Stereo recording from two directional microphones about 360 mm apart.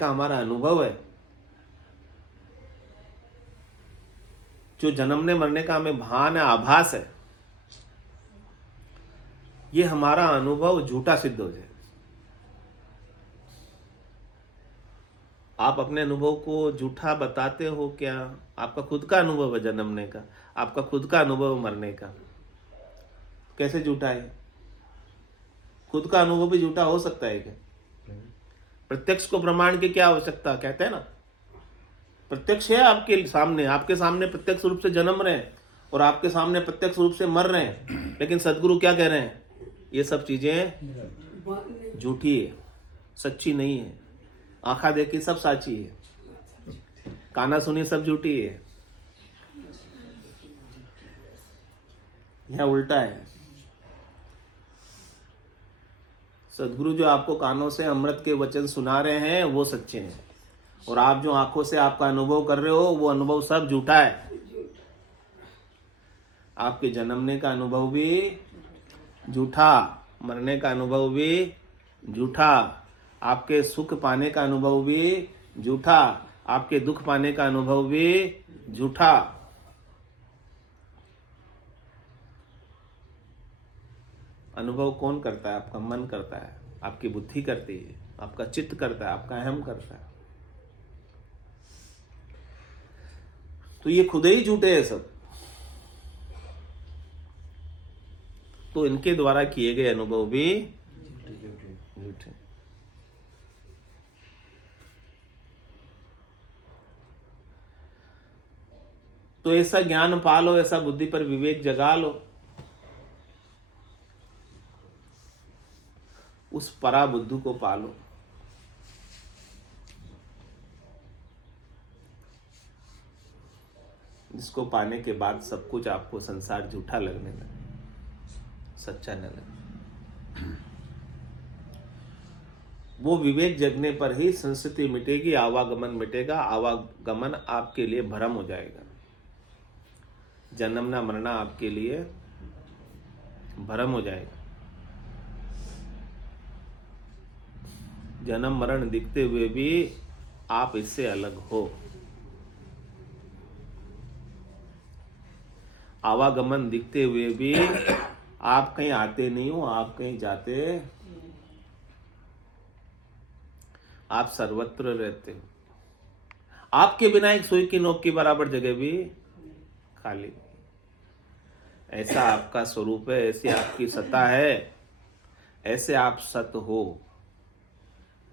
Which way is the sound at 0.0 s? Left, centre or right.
Centre.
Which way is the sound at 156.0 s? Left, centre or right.
Centre.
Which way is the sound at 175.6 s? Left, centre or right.
Centre.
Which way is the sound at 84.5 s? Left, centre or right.
Centre.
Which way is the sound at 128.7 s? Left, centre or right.
Centre.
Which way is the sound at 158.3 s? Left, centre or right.
Centre.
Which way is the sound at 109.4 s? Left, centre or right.
Centre.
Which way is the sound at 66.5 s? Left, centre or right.
Centre.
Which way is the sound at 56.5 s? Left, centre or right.
Centre.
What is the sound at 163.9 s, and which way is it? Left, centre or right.
A man's voice, centre.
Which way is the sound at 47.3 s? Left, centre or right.
Centre.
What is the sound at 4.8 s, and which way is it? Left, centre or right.
Speech, centre.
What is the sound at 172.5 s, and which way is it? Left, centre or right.
Speech, centre.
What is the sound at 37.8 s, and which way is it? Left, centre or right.
Speech, left.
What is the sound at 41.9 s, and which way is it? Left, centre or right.
Speech, centre.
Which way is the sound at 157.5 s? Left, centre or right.
Centre.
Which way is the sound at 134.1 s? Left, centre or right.
Centre.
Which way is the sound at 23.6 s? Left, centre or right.
Centre.